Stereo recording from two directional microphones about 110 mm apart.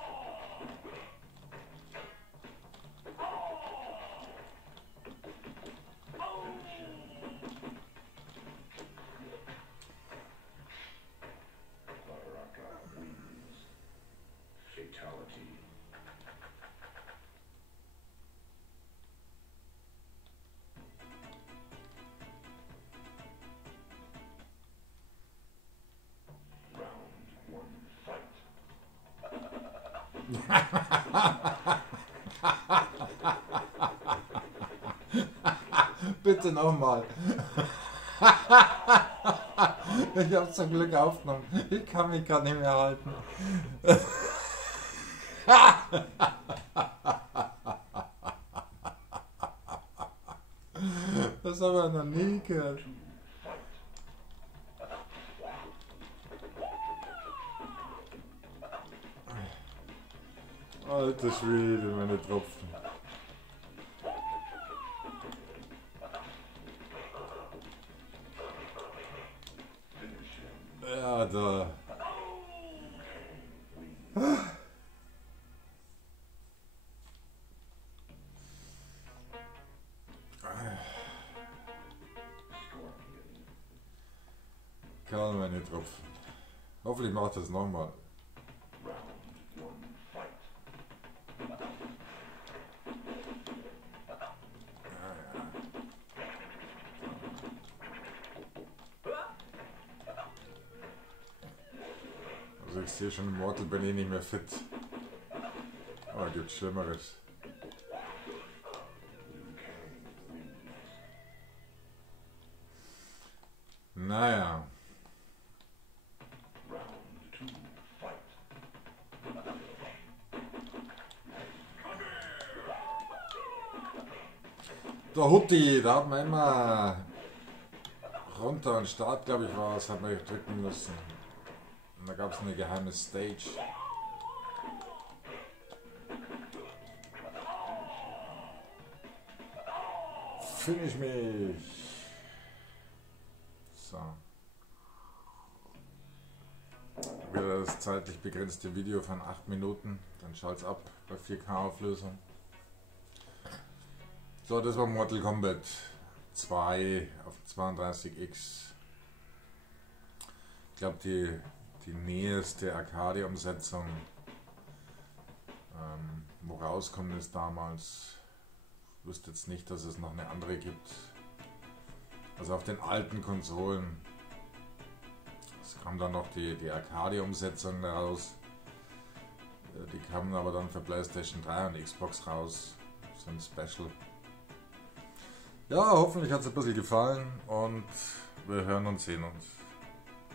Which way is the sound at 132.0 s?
50° right (ahead or behind).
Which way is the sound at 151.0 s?
25° right (ahead or behind).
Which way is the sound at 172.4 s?
40° right (ahead or behind).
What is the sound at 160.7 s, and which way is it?
Speech, 35° right (ahead or behind).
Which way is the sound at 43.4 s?
80° right.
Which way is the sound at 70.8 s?
50° right (ahead or behind).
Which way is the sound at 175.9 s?
45° right (ahead or behind).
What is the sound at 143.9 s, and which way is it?
Speech, 40° right (ahead or behind).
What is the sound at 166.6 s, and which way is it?
Speech, 40° right (ahead or behind).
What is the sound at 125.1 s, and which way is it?
Speech, 45° right (ahead or behind).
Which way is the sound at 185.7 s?
35° right (ahead or behind).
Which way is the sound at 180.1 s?
40° right (ahead or behind).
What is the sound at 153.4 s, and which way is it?
Music, 40° right (ahead or behind).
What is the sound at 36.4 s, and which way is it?
A man's voice, 40° right (ahead or behind).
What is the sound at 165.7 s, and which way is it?
Speech, 40° right (ahead or behind).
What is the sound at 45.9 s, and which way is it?
Snicker, 40° right (ahead or behind).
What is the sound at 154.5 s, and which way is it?
Speech, 40° right (ahead or behind).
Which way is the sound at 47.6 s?
45° right (ahead or behind).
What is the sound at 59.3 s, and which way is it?
Dog, 45° right (ahead or behind).